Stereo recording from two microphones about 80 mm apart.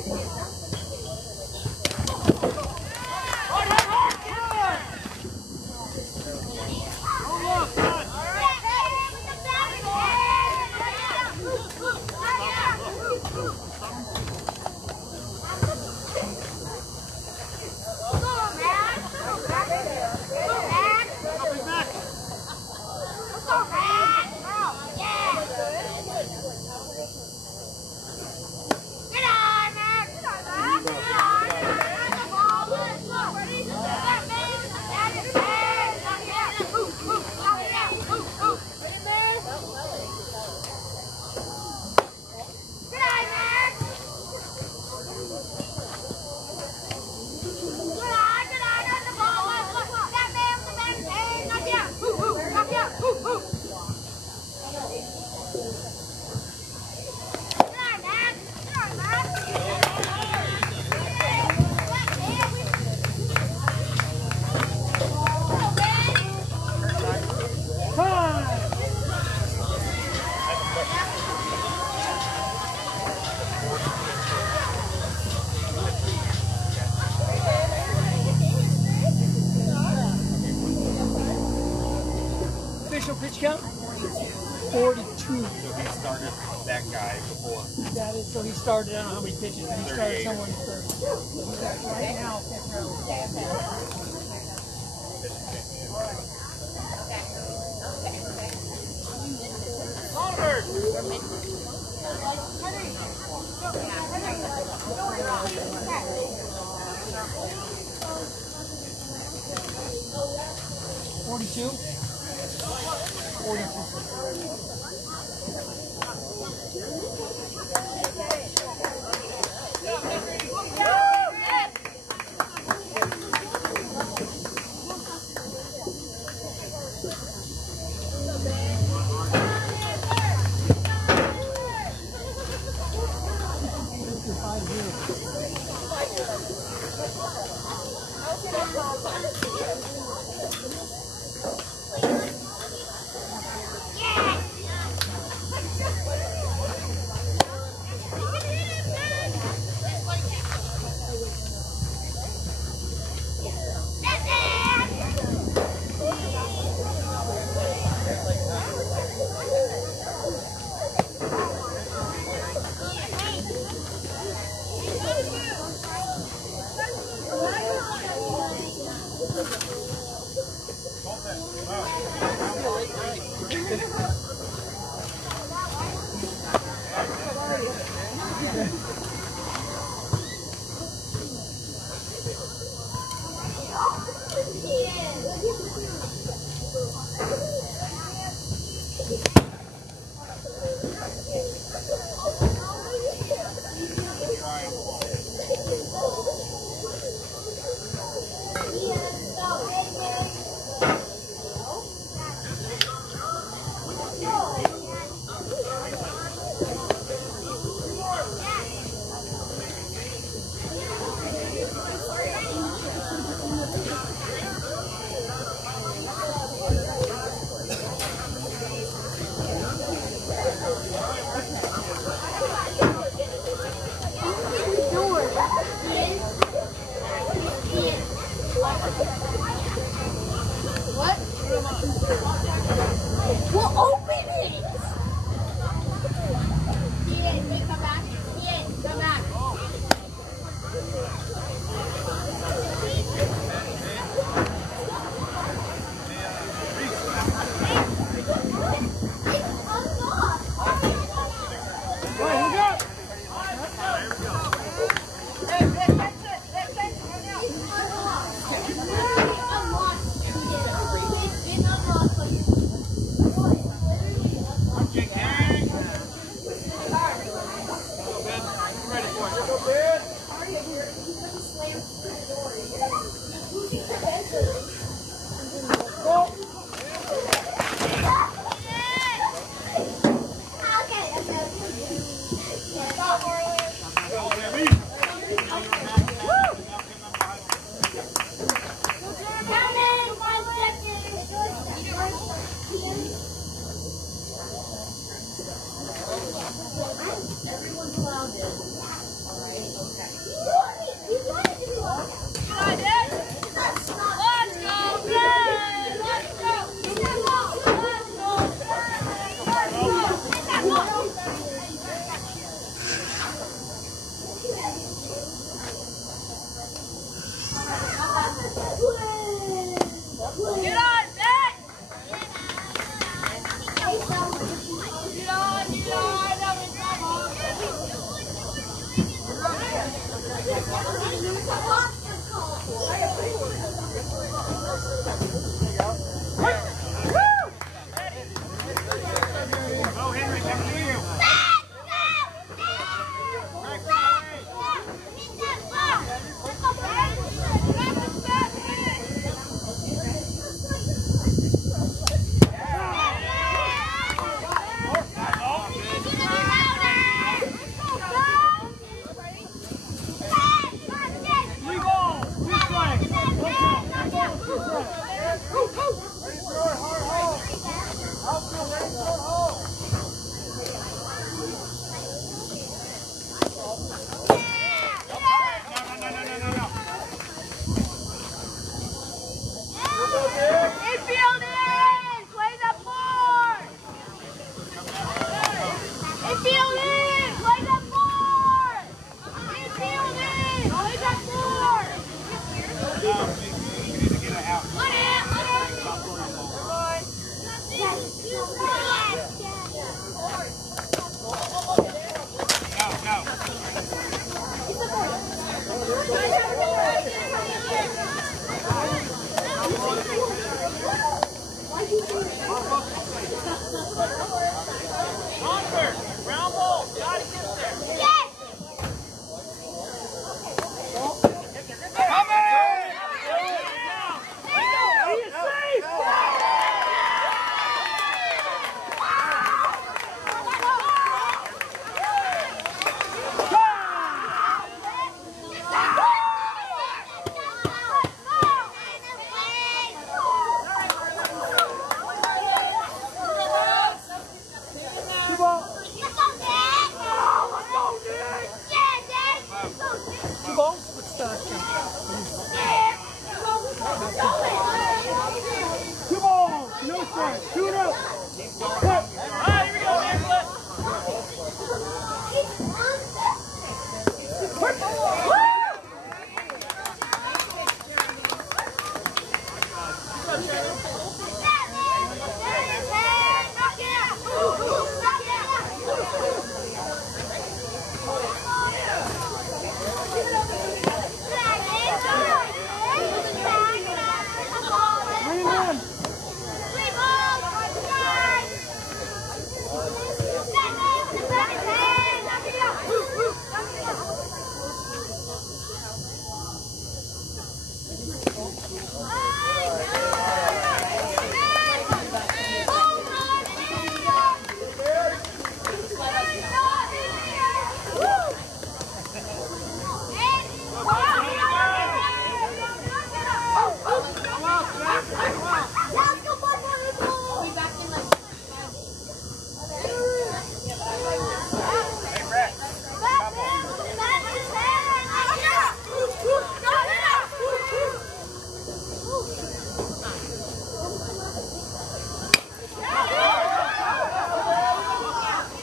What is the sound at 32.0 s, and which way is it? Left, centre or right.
Music, centre.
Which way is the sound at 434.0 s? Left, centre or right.
Centre.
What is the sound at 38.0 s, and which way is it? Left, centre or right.
Bow-wow, centre.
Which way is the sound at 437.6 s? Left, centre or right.
Centre.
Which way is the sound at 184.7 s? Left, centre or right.
Right.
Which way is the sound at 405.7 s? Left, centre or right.
Centre.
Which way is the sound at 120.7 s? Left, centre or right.
Left.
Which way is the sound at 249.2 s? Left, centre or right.
Centre.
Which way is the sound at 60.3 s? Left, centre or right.
Centre.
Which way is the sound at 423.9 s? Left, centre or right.
Centre.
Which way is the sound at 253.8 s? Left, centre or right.
Centre.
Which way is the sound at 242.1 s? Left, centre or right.
Centre.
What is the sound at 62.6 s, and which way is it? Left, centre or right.
Music, centre.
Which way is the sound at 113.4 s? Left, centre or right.
Centre.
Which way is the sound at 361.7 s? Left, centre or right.
Centre.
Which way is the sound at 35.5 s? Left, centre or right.
Centre.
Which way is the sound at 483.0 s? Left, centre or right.
Right.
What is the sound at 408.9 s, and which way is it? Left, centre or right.
Chop, centre.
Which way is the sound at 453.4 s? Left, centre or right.
Centre.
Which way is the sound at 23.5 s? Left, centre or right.
Centre.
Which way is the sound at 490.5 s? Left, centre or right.
Centre.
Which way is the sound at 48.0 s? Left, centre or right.
Centre.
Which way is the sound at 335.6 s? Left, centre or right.
Centre.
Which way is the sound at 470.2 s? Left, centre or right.
Left.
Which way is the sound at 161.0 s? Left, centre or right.
Centre.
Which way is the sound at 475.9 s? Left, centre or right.
Centre.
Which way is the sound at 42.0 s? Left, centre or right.
Centre.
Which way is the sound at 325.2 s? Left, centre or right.
Centre.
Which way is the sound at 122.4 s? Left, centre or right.
Left.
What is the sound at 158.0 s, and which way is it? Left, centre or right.
Hum, centre.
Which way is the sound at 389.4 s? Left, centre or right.
Centre.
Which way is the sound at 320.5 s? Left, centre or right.
Centre.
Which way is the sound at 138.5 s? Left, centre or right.
Centre.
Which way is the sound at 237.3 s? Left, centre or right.
Right.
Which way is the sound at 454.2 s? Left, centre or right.
Centre.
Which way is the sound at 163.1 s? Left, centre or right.
Centre.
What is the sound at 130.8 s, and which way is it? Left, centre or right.
Music, right.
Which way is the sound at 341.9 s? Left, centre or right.
Centre.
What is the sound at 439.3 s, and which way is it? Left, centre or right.
Dog, centre.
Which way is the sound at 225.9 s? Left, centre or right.
Right.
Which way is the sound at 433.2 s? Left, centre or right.
Centre.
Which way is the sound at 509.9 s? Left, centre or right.
Centre.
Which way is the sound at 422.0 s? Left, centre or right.
Centre.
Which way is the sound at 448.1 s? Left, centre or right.
Right.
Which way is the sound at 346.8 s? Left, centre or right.
Centre.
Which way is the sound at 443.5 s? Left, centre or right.
Left.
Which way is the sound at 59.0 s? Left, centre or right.
Centre.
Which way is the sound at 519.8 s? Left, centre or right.
Centre.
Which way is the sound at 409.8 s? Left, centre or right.
Centre.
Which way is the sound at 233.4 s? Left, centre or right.
Centre.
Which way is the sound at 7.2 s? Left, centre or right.
Centre.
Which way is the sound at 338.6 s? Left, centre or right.
Left.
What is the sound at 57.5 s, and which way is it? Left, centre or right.
Chop, centre.